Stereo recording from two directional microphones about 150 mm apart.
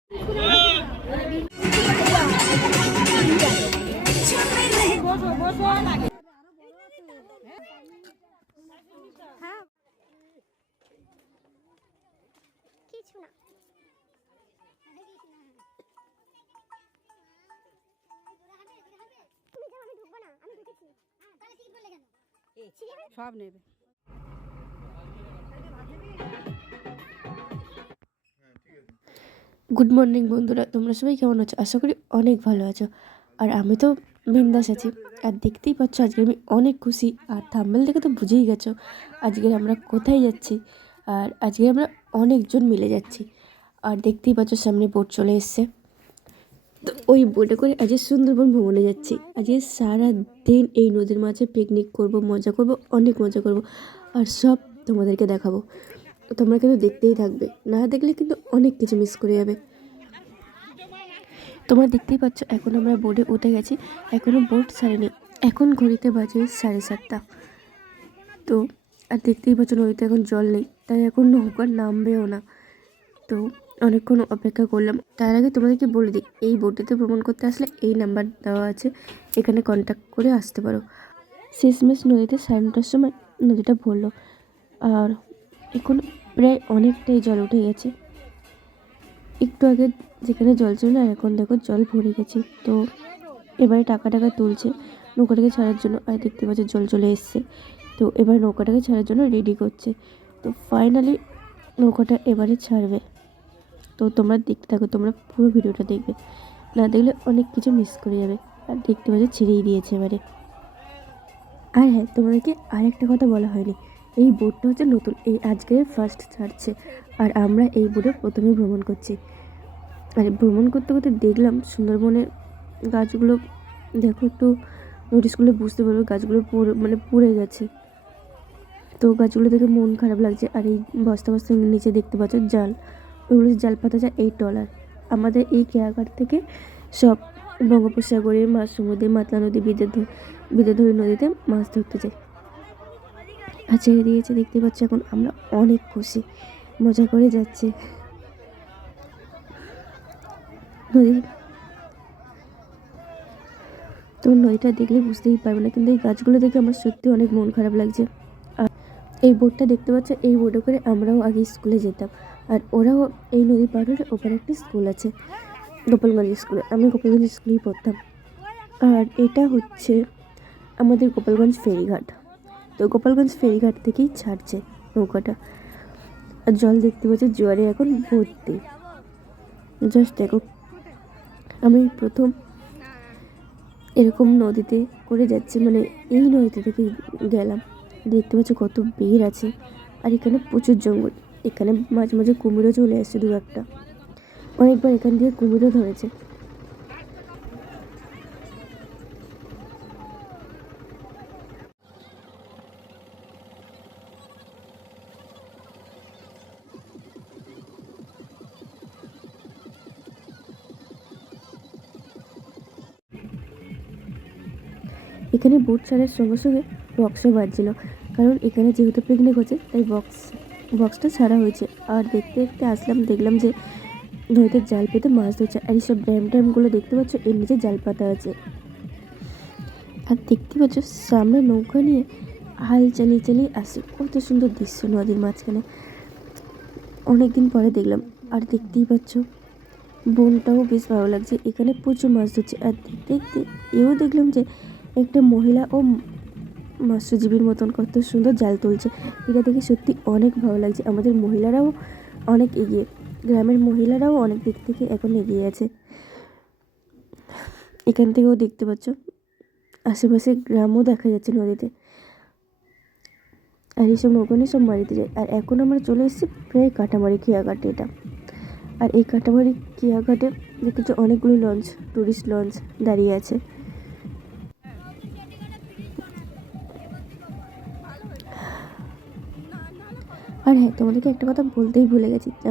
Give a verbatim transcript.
কিছু না সব নেবে। গুড মর্নিং বন্ধুরা, তোমরা সবাই কেমন আছো? আশা করি অনেক ভালো আছো। আর আমি তো বিন্দাস আছি। আর দেখতেই পাচ্ছ আজকে আমি অনেক খুশি। আর থাম্বনেল দেখে তো বুঝেই গেছো আজকে আমরা কোথায় যাচ্ছি। আর আজকে আমরা অনেকজন মিলে যাচ্ছি। আর দেখতেই পাচ্ছ সামনে বোট চলে এসছে। তো ওই বোটে করে আজকে সুন্দরবন ভ্রমণে যাচ্ছি। আজকে সারা দিন এই নদীর মাঝে পিকনিক করব, মজা করব, অনেক মজা করব। আর সব তোমাদেরকে দেখাবো। তোমরা কিন্তু দেখতেই থাকবে, না দেখলে কিন্তু অনেক কিছু মিস করে যাবে। তোমরা দেখতেই পাচ্ছ এখন আমরা বোটে উঠে গেছি। এখনও বোট ছাড়েনি, এখন ঘড়িতে বাজে সাড়ে সাতটা। তো আর দেখতেই পাচ্ছ নদীতে এখন জল নেই, তাই এখন নৌকা নামবেও না। তো অনেকক্ষণ অপেক্ষা করলাম। তার আগে তোমাদেরকে বলে দিই, এই বোটেতে ভ্রমণ করতে আসলে এই নাম্বার দেওয়া আছে, এখানে কন্ট্যাক্ট করে আসতে পারো। শেষমেশ নদীতে সাড়ে নটার সময় নদীটা ভরলো। আর এখন প্রায় অনেকটাই জল উঠে গেছে। একটু আগে যেখানে জল ছিল না, এখন দেখো জল ভরে গেছে। তো এবারে টাকা টাকা তুলছে নৌকাটাকে ছাড়ার জন্য। আর দেখতে পাচ্ছ জল চলে এসছে। তো এবার নৌকাটাকে ছাড়ার জন্য রেডি করছে। তো ফাইনালি নৌকাটা এবারে ছাড়বে। তো তোমরা দেখতে থাকো, তোমরা পুরো ভিডিওটা দেখবে, না দেখলে অনেক কিছু মিস করে যাবে। আর দেখতে পাচ্ছ ছেড়েই দিয়েছে এবারে। আর হ্যাঁ, তোমাদেরকে আর একটা কথা বলা হয়নি, এই বোটটা হচ্ছে নতুন, এই আজকে ফার্স্ট ছাড়ছে। আর আমরা এই বোটে প্রথমে ভ্রমণ করছি। আর ভ্রমণ করতে করতে দেখলাম সুন্দরবনের গাছগুলো, দেখো একটু নোটিস করলে বুঝতে পারবে গাছগুলো পুরো মানে পুড়ে গেছে। তো গাছগুলো দেখে মন খারাপ লাগছে। আর এই বস্তা বস্তার নিচে দেখতে পাচ্ছ জাল, ওইগুলো জাল পাতা যায় এই ট্রলার। আমাদের এই কেয়াঘাট থেকে সব বঙ্গোপসাগরের মাছ সমুদ্রে মাতলা নদী, বিদ্যাধরী বিদ্যাধরী নদীতে মাছ ধরতে যায়। আর ছেড়ে দিয়েছে দেখতে পাচ্ছ। এখন আমরা অনেক খুশি, মজা করে যাচ্ছে নদী। তো নদীটা দেখলে বুঝতেই পারবে না, কিন্তু এই গাছগুলো দেখে আমার সত্যি অনেক মন খারাপ লাগছে। আর এই বোটটা দেখতে পাচ্ছ, এই বোটে করে আমরাও আগে স্কুলে যেতাম। আর ওরাও এই নদী পার হলে ওপারে একটা স্কুল আছে, গোপালগঞ্জ স্কুলে। আমি গোপালগঞ্জ স্কুলেই পড়তাম। আর এটা হচ্ছে আমাদের গোপালগঞ্জ ফেরিঘাট। তো গোপালগঞ্জ ফেরিঘাট থেকেই ছাড়ছে নৌকাটা। আর জল দেখতে পাচ্ছি জোয়ারে এখন ভর্তি। জাস্ট দেখো, আমি প্রথম এরকম নদীতে করে যাচ্ছি, মানে এই নদীতে থেকে গেলাম। দেখতে পাচ্ছি কত ভিড় আছে। আর এখানে প্রচুর জঙ্গল, এখানে মাঝে মাঝে কুমিরও চলে আসছে দু একটা। অনেকবার এখান দিয়ে কুমিরও ধরেছে। এখানে বোট ছাড়ার সঙ্গে সঙ্গে বক্সও বাজছিল, কারণ এখানে যেহেতু পিকনিক হচ্ছে তাই বক্স বক্সটা ছাড়া হয়েছে। আর দেখতে দেখতে আসলাম, দেখলাম যে নদীতে জাল পেতে মাছ ধরছে। আর এইসব ড্যাম ড্যামগুলো দেখতে পাচ্ছ, এর নিচে জাল পাতা আছে। আর দেখতে পাচ্ছ সামনে নৌকা নিয়ে হাল চালিয়ে চালিয়ে আসে। কত সুন্দর দৃশ্য নদীর মাঝখানে, অনেকদিন পরে দেখলাম। আর দেখতেই পাচ্ছ বনটাও বেশ ভালো লাগছে, এখানে প্রচুর মাছ ধরছে। আর দেখতে দেখতে এও দেখলাম যে একটা মহিলা ও মৎস্যজীবীর মতন কত সুন্দর জাল তুলছে। এটা দেখে সত্যি অনেক ভালো লাগছে। আমাদের মহিলারাও অনেক এগিয়ে, গ্রামের মহিলারাও অনেক দিক থেকে এখন এগিয়ে আছে। এখান থেকেও দেখতে পাচ্ছ আশেপাশে গ্রামও দেখা যাচ্ছে নদীতে। আর এইসব নৌকা নিয়ে সব মারিতে যায়। আর এখন আমরা চলে এসেছি প্রায় কাটামারি কেয়াঘাটে। এটা আর এই কাটামারি কেয়াঘাটে দেখতে পাচ্ছ অনেকগুলো লঞ্চ, টুরিস্ট লঞ্চ দাঁড়িয়ে আছে। আর হ্যাঁ, তোমাদেরকে একটা কথা বলতেই ভুলে গেছি,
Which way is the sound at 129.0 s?
15° right (ahead or behind).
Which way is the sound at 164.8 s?
20° right (ahead or behind).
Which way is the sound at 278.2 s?
25° right (ahead or behind).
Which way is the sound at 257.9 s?
25° right (ahead or behind).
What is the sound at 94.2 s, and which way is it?
A woman's voice, 30° right (ahead or behind).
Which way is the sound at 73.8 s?
15° right (ahead or behind).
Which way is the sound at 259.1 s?
20° right (ahead or behind).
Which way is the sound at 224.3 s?
15° right (ahead or behind).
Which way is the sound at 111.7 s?
20° right (ahead or behind).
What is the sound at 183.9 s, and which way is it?
Speech, 25° right (ahead or behind).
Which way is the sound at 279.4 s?
30° left (ahead or behind).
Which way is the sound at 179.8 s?
25° right (ahead or behind).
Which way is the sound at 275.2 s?
55° left (ahead or behind).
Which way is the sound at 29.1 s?
55° right (ahead or behind).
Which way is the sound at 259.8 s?
20° right (ahead or behind).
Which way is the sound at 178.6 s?
Centre (ahead or behind).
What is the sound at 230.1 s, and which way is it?
Speech, 25° right (ahead or behind).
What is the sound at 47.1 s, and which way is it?
A woman's voice, 35° right (ahead or behind).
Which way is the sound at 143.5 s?
25° right (ahead or behind).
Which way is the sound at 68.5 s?
20° right (ahead or behind).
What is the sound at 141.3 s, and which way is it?
A woman's voice, 15° right (ahead or behind).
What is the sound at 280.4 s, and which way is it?
A woman's voice, 25° right (ahead or behind).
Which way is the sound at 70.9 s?
20° right (ahead or behind).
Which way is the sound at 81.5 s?
30° right (ahead or behind).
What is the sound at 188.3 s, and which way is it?
Speech, 20° right (ahead or behind).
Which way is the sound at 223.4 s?
20° right (ahead or behind).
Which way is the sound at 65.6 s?
20° right (ahead or behind).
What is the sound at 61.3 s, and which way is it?
A woman's voice, 55° right (ahead or behind).